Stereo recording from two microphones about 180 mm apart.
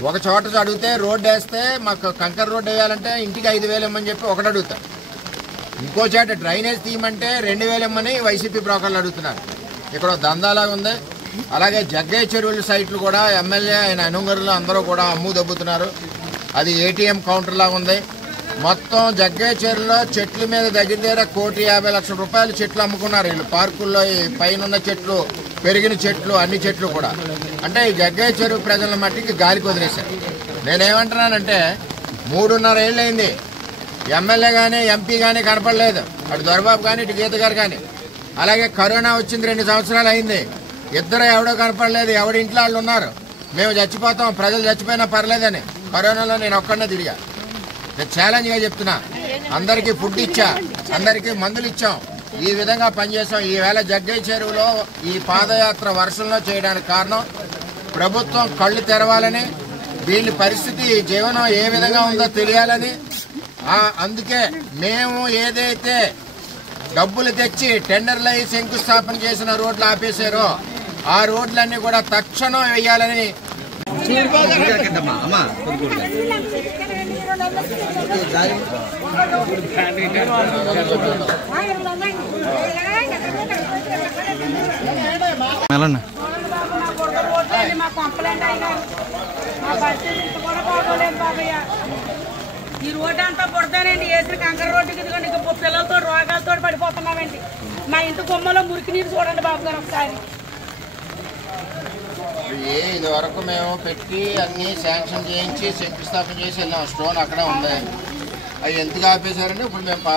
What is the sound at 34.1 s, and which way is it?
A man's voice, 5° left (ahead or behind).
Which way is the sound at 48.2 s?
Centre (ahead or behind).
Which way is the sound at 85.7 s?
5° right (ahead or behind).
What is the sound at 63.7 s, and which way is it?
A man's voice, 5° left (ahead or behind).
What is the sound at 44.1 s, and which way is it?
A man's voice, centre (ahead or behind).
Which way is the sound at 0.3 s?
5° left (ahead or behind).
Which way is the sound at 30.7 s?
Centre (ahead or behind).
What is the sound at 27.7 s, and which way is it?
A man's voice, centre (ahead or behind).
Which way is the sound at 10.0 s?
Centre (ahead or behind).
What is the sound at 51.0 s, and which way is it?
A man's voice, 5° left (ahead or behind).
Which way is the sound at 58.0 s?
5° left (ahead or behind).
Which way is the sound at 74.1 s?
55° left (ahead or behind).